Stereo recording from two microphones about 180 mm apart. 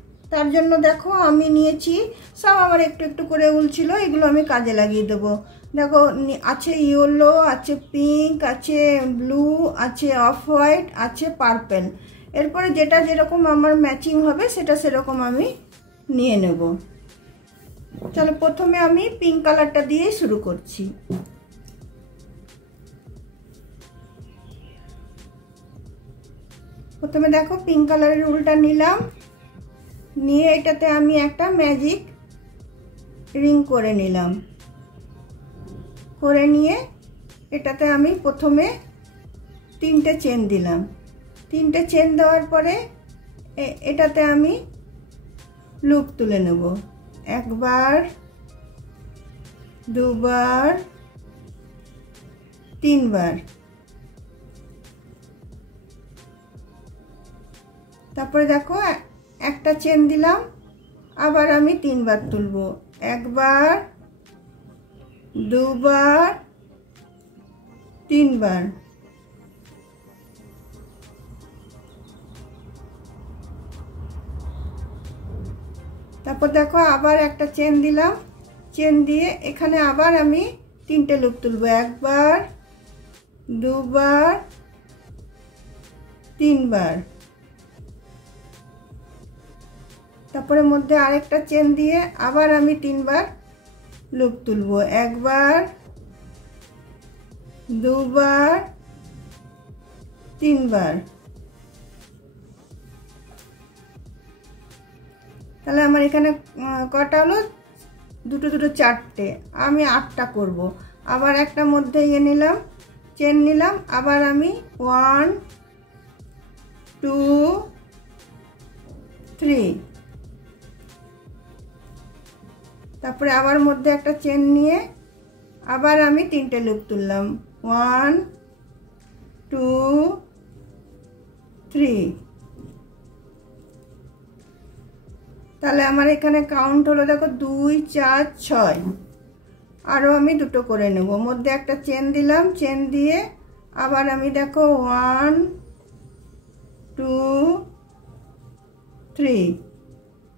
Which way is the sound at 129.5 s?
40° left (ahead or behind).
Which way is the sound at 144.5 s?
40° left (ahead or behind).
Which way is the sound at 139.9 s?
45° left (ahead or behind).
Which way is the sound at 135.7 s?
40° left (ahead or behind).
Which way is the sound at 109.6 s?
40° left (ahead or behind).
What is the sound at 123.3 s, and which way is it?
A woman's voice, 40° left (ahead or behind).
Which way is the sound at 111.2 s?
40° left (ahead or behind).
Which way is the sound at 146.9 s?
40° left (ahead or behind).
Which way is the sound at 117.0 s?
40° left (ahead or behind).